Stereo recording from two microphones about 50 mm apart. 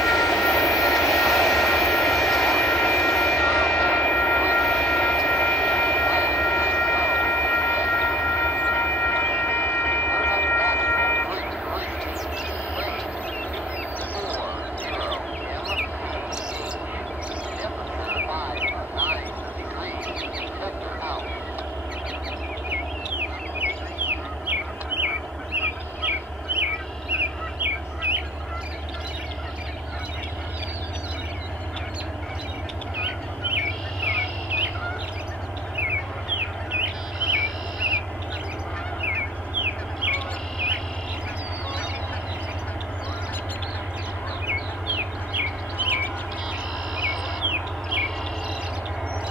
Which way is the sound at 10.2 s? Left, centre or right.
Left.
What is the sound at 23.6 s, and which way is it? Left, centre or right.
Bird, right.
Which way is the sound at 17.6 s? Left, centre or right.
Right.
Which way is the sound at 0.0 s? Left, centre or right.
Centre.